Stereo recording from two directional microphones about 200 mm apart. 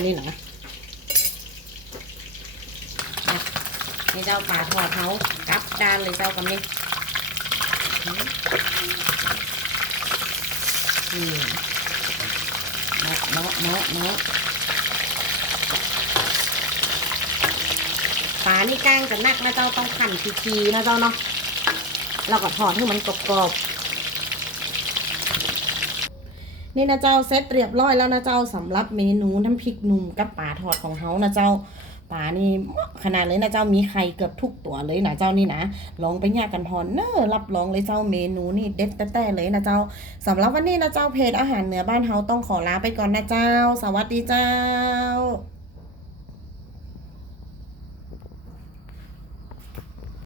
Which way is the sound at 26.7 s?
25° right (ahead or behind).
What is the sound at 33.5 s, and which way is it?
A woman's voice, 30° right (ahead or behind).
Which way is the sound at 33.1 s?
35° right (ahead or behind).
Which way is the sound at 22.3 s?
20° right (ahead or behind).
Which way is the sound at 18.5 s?
35° right (ahead or behind).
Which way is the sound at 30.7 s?
40° right (ahead or behind).